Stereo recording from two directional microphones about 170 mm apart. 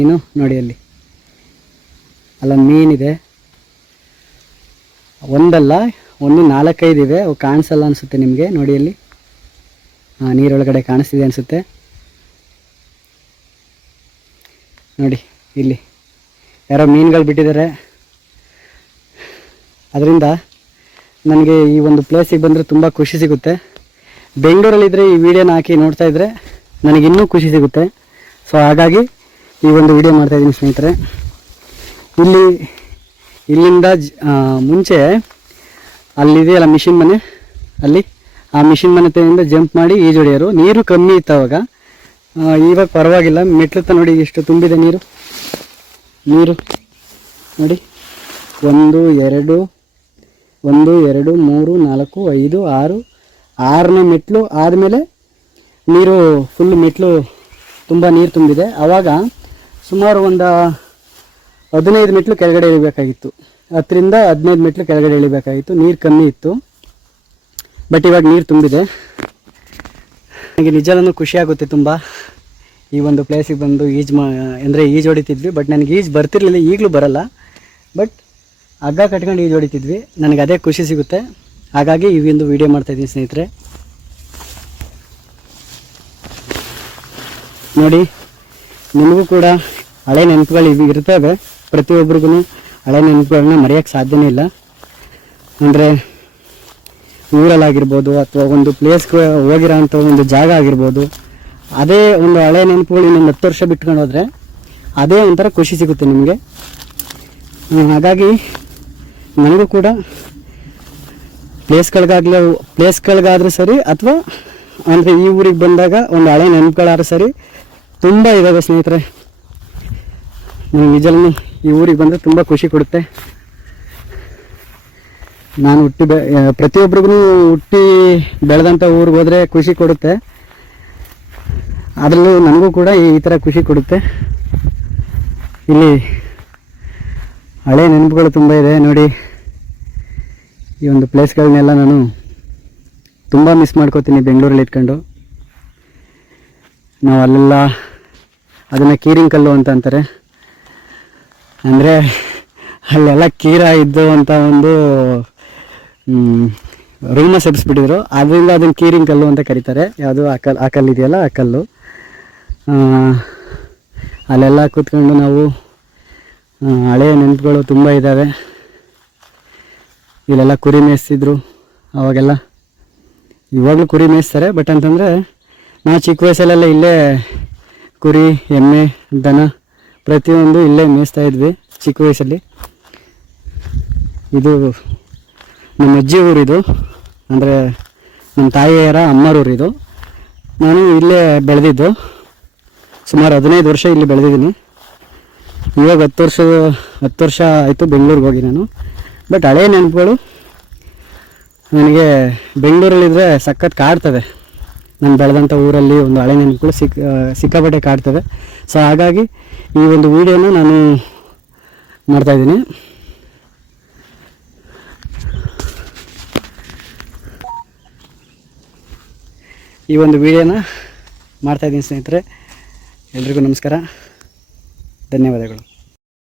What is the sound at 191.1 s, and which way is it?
Speech, 50° right (ahead or behind).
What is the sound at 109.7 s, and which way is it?
Speech, 45° right (ahead or behind).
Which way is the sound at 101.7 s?
45° right (ahead or behind).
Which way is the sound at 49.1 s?
25° right (ahead or behind).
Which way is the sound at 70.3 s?
5° right (ahead or behind).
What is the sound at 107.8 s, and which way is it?
Speech, 45° right (ahead or behind).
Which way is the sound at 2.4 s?
Centre (ahead or behind).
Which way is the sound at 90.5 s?
45° right (ahead or behind).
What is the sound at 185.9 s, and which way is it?
A man's voice, 45° right (ahead or behind).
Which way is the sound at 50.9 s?
25° right (ahead or behind).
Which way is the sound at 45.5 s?
10° left (ahead or behind).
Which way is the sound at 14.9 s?
5° left (ahead or behind).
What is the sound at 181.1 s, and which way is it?
A man's voice, 40° right (ahead or behind).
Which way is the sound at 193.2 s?
40° right (ahead or behind).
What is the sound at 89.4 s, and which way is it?
Speech, 45° right (ahead or behind).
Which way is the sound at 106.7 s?
Centre (ahead or behind).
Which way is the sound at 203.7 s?
35° right (ahead or behind).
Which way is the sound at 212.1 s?
30° right (ahead or behind).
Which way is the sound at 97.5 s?
45° right (ahead or behind).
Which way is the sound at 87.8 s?
40° right (ahead or behind).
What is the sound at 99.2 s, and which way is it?
Speech, 45° right (ahead or behind).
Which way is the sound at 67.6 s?
30° right (ahead or behind).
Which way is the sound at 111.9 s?
50° right (ahead or behind).